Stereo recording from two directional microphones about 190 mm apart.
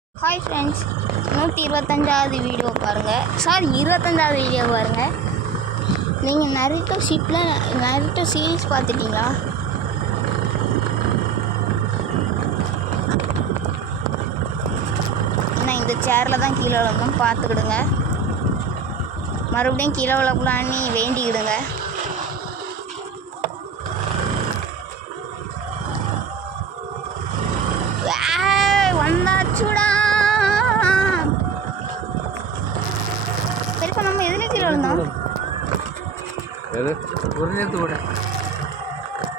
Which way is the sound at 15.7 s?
10° left (ahead or behind).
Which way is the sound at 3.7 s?
15° left (ahead or behind).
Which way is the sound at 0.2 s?
10° left (ahead or behind).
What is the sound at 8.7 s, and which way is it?
Speech, 10° left (ahead or behind).